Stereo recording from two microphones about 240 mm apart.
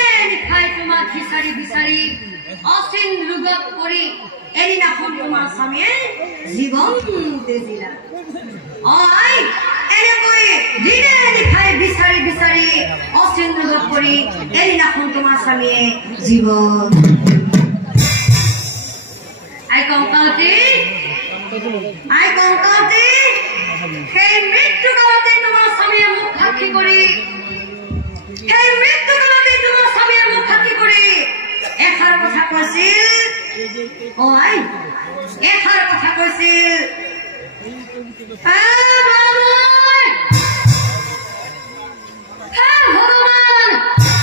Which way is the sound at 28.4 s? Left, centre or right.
Right.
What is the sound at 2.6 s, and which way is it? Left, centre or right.
Speech, right.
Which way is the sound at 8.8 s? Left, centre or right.
Right.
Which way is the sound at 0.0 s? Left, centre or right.
Right.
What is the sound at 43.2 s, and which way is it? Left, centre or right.
Music, right.